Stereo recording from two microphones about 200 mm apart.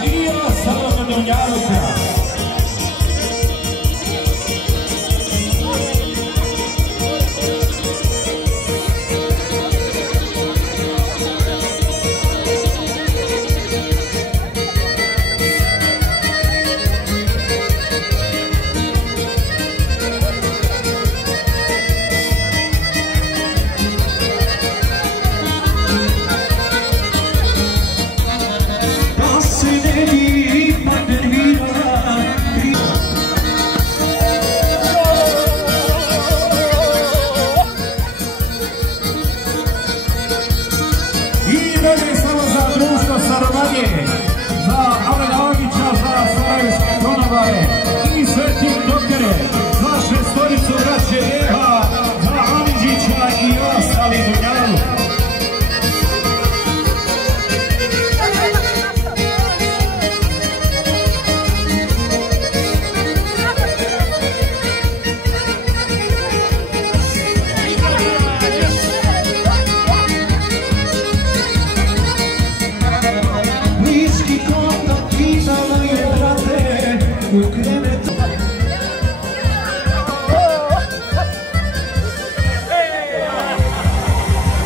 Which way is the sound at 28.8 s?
60° left (ahead or behind).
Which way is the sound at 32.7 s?
40° left (ahead or behind).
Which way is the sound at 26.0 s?
65° left (ahead or behind).